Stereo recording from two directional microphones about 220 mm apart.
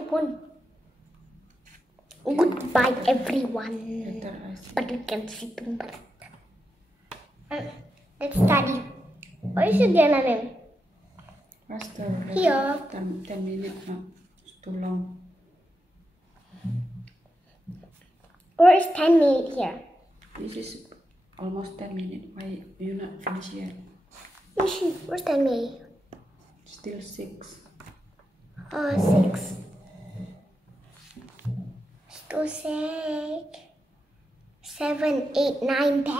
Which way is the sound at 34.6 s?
5° right (ahead or behind).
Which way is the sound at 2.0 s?
Centre (ahead or behind).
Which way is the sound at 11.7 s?
35° right (ahead or behind).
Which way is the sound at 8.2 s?
10° right (ahead or behind).